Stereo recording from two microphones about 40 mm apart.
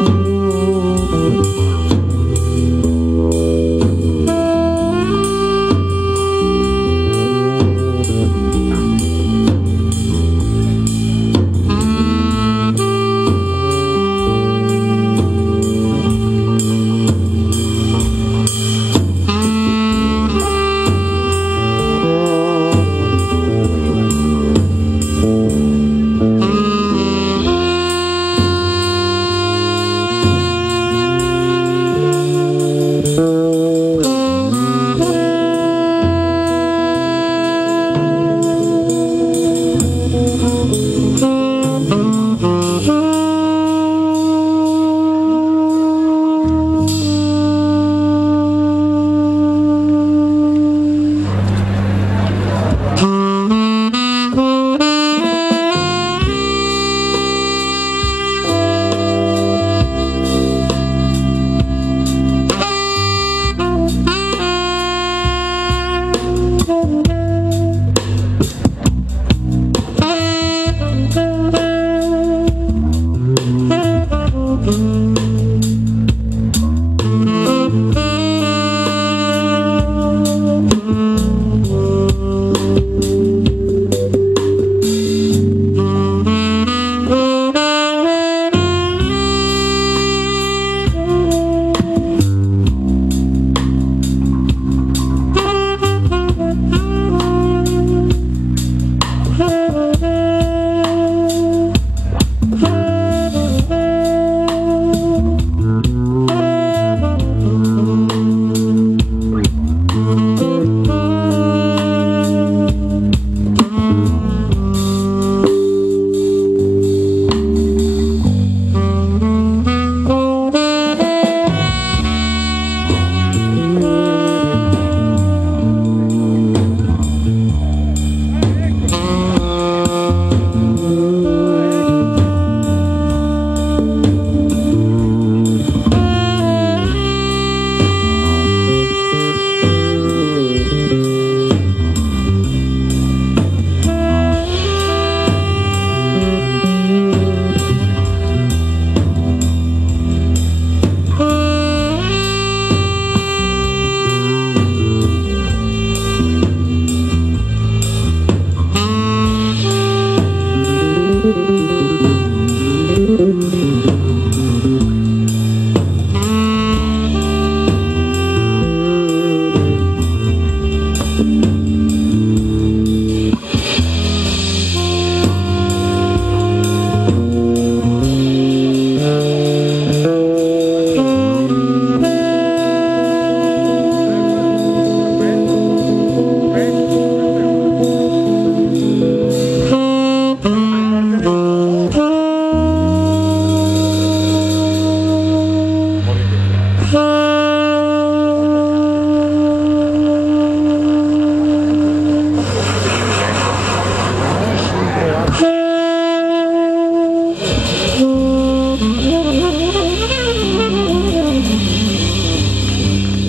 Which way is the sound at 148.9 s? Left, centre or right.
Right.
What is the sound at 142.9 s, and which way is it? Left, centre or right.
Music, right.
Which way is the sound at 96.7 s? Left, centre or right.
Right.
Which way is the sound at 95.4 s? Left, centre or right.
Right.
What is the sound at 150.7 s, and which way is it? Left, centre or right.
Saxophone, right.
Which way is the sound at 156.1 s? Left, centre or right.
Right.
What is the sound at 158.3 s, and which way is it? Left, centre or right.
Music, right.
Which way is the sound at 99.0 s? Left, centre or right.
Right.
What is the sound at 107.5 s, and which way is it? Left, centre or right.
Music, right.